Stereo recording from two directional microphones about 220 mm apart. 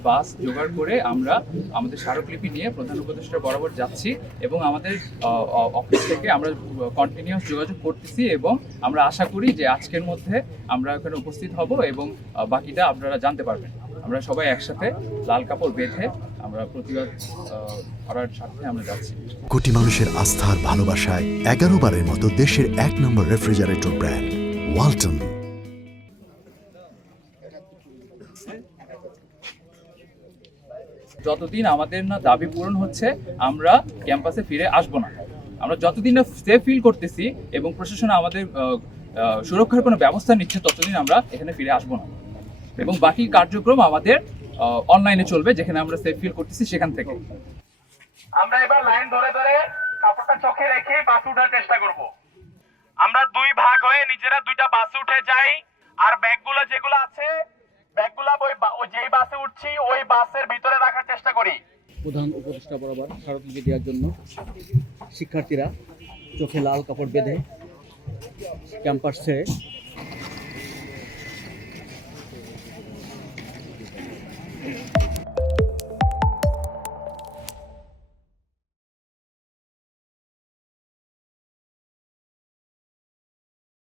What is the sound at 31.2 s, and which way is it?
Speech, centre (ahead or behind).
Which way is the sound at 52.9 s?
Centre (ahead or behind).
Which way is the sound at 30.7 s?
Centre (ahead or behind).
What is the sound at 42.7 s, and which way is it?
A man's voice, centre (ahead or behind).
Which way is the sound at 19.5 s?
Centre (ahead or behind).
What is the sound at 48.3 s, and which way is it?
Speech, 55° right (ahead or behind).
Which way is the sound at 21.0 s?
Centre (ahead or behind).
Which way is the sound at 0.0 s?
Centre (ahead or behind).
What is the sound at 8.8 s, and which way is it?
Speech, centre (ahead or behind).